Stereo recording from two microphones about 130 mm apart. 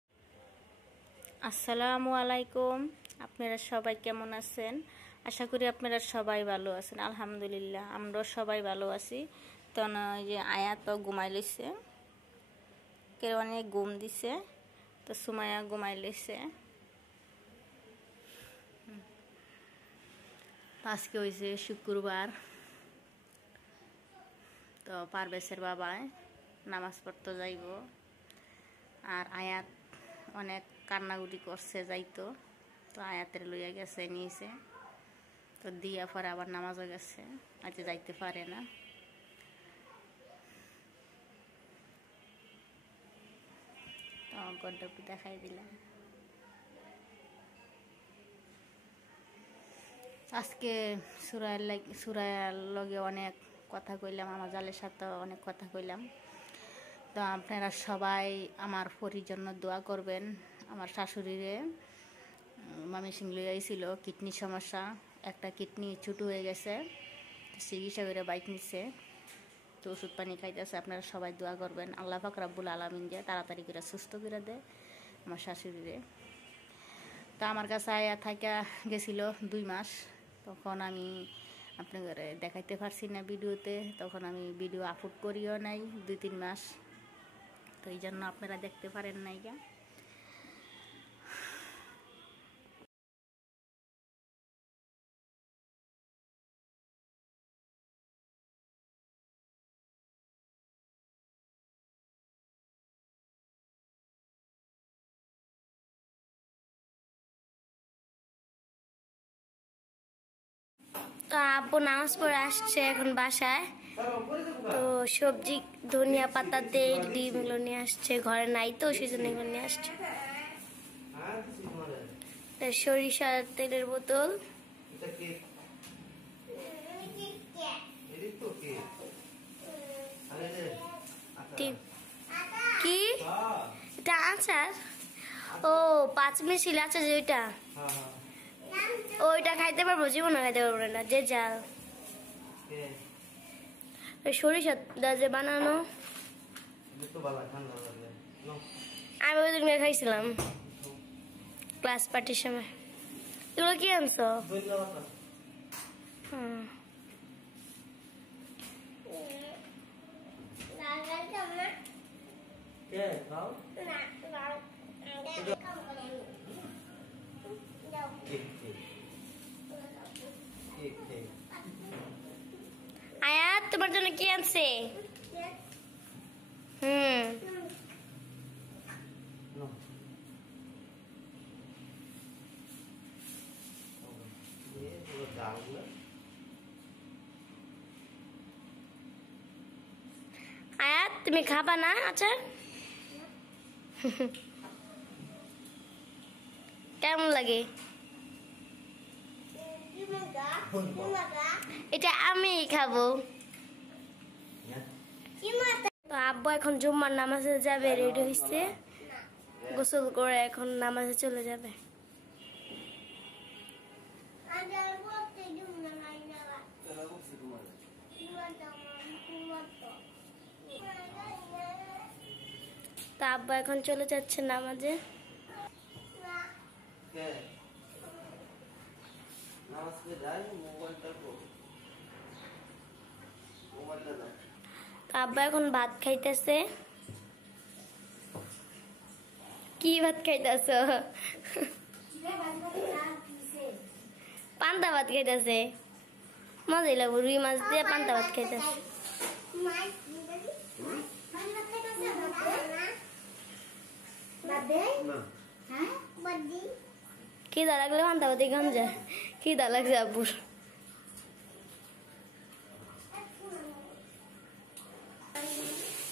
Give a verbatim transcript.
আসসালামু আলাইকুম। আপনারা সবাই কেমন আছেন? আশা করি আপনারা সবাই ভালো আছেন। আলহামদুলিল্লাহ আমরাও সবাই ভালো আছি। তো ওই যে আয়া তো ঘুমাই লইছে, কেউ অনেক ঘুম দিছে, তো সুমায়া ঘুমাই লইছে। আজকে হয়েছে শুক্রবার, তো পারভেজের বাবায় নামাজ পড়তে যাইব, আর আয়াত অনেক কান্নাগুটি করছে যাইতো, তো আয়াতের লইয়া গেছে নিয়েছে, তো দিয়া পরে আবার নামাজও গেছে, আজ যাইতে পারে না। তো গড্ডা একটু দেখাই দিলাম। আজকে সুরায়ের লাগে সুরায়ের লগে অনেক কথা কইলাম, আমার জালের সাথে অনেক কথা কইলাম। তো আপনারা সবাই আমার পরির জন্য দোয়া করবেন। আমার শাশুড়িরে মামি সিং লইয়া ছিল কিডনির সমস্যা, একটা কিডনি ছোটো হয়ে গেছে, চিকিৎসা করে বাইক নিচ্ছে, তো ওষুধ পানি খাইতেছে। আপনারা সবাই দোয়া করবেন আল্লাহ পাক রব্বুল আলামিন যে তাড়াতাড়ি করে সুস্থ করে দেয় আমার শাশুড়িরে। তো আমার কাছে আয়া থাকা গেছিল দুই মাস, তখন আমি আপনাদের দেখাইতে পারছি না ভিডিওতে, তখন আমি ভিডিও আপলোড করিও নাই দুই তিন মাস, তো এই জন্য আপনারা দেখতে পারেন নাই গা। তো আব্বু নামাজ পড়ে আসছে এখন বাসায়, তো সবজি ধনিয়া পাতা তেল ডিম এগুলো নিয়ে আসছে, ঘরে নাই তো সেই জন্য এগুলো নিয়ে আসছে। সরিষার তেলের বোতল, কি এটা আচার? ও পাঁচ মিশিল আচার যেটা, ওইটা খাইতে পারবো, জীবনে খাইতে পারবো না, যে জাল সরিষা যে বানানো আমি ওই দিন খাইছিলাম ক্লাস পার্টির সময়। এগুলো কি আনছো? আয়াত তোমার জন্য কি আনছে? হুম আয়াত তুমি খাবা না? আচ্ছা কেমন লাগে এটা? আমি খাবো। তো আব্বু এখন জুম্মার নামাজে যাবে, রেডি হয়েছে, গোসল করে এখন নামাজে চলে যাবে। তো আব্বু এখন চলে যাচ্ছে নামাজে। আব্বা এখন ভাত খাইতেছে। কি ভাত খাইতেছ? পান্তা ভাত খাইতেছে, মজাই লাগবে, রুই মাছ দিয়ে পান্তা ভাত খাইতেছে। খিদা লাগলে পান্তা ভাতে গান যায়, খিদা লাগছে আব্বুর।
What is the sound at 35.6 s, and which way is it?
A woman's voice, 20° left (ahead or behind).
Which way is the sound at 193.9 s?
5° right (ahead or behind).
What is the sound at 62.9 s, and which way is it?
Speech, 30° left (ahead or behind).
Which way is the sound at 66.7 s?
20° left (ahead or behind).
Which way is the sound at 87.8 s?
15° left (ahead or behind).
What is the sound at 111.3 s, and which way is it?
A woman's voice, centre (ahead or behind).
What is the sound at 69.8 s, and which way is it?
A woman's voice, 35° left (ahead or behind).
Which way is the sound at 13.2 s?
5° left (ahead or behind).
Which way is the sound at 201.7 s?
5° left (ahead or behind).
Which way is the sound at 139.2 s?
5° left (ahead or behind).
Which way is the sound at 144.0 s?
Centre (ahead or behind).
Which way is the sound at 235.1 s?
5° right (ahead or behind).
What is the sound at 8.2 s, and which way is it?
A woman's voice, 20° left (ahead or behind).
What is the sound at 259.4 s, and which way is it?
A woman's voice, 10° right (ahead or behind).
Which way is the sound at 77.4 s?
20° left (ahead or behind).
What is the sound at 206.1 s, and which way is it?
Speech, centre (ahead or behind).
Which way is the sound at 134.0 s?
Centre (ahead or behind).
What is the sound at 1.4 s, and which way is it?
A woman's voice, 15° left (ahead or behind).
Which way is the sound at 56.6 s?
20° left (ahead or behind).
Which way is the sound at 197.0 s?
Centre (ahead or behind).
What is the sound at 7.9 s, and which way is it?
A woman's voice, 5° left (ahead or behind).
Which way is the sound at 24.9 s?
15° left (ahead or behind).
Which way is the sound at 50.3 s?
20° left (ahead or behind).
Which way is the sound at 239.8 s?
5° right (ahead or behind).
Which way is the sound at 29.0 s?
15° left (ahead or behind).